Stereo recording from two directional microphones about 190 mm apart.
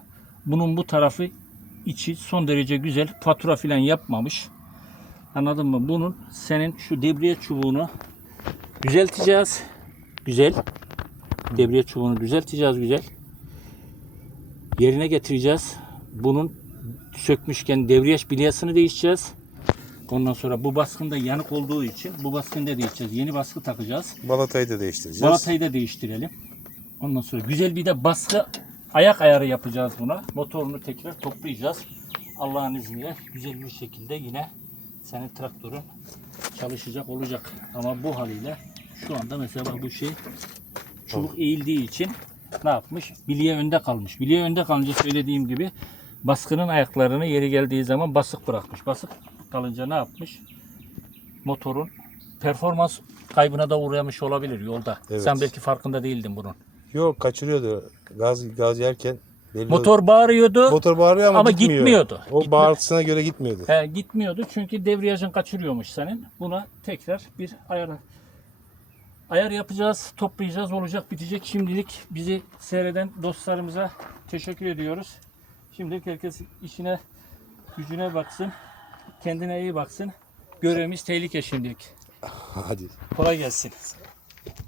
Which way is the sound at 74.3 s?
45° right (ahead or behind).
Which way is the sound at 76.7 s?
45° right (ahead or behind).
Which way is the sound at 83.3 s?
40° right (ahead or behind).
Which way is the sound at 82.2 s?
25° right (ahead or behind).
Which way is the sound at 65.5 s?
35° right (ahead or behind).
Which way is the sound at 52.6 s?
25° right (ahead or behind).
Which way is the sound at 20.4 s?
5° left (ahead or behind).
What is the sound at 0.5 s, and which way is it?
Speech, 35° left (ahead or behind).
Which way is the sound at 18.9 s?
15° right (ahead or behind).